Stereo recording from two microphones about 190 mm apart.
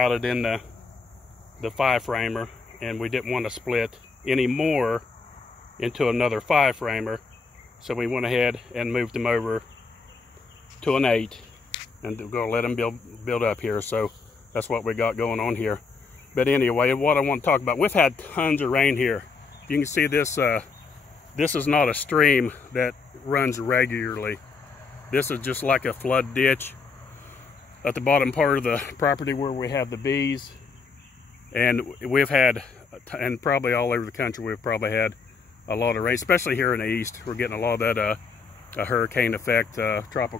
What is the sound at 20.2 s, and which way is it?
Speech, 15° left (ahead or behind).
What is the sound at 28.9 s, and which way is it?
Speech, 15° left (ahead or behind).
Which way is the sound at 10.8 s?
5° left (ahead or behind).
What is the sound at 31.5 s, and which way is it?
Speech, 10° left (ahead or behind).